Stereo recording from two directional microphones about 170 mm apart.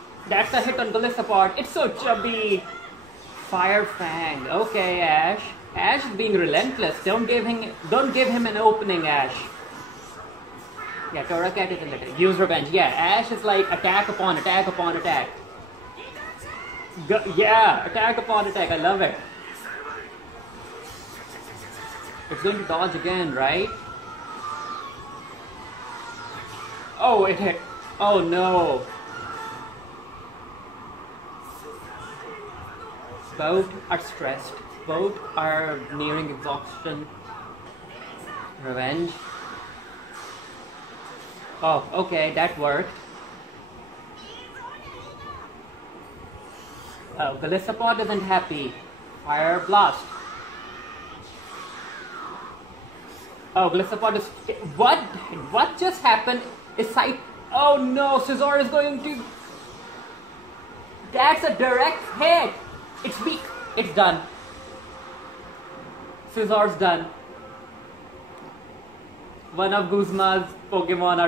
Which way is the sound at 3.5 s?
20° right (ahead or behind).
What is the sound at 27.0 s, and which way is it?
Speech, 25° right (ahead or behind).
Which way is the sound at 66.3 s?
20° right (ahead or behind).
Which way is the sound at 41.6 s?
20° right (ahead or behind).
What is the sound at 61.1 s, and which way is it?
A woman's voice, 15° right (ahead or behind).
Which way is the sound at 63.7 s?
25° right (ahead or behind).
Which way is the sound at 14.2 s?
20° right (ahead or behind).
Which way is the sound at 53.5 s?
20° right (ahead or behind).